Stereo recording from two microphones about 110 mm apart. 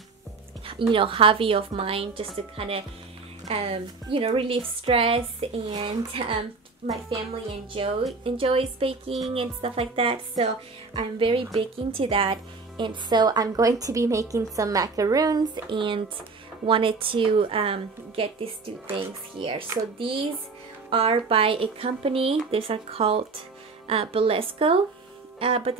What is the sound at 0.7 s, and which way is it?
A woman's voice, 55° right (ahead or behind).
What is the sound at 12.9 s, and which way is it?
A woman's voice, 40° right (ahead or behind).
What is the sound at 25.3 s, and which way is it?
Music, 60° right (ahead or behind).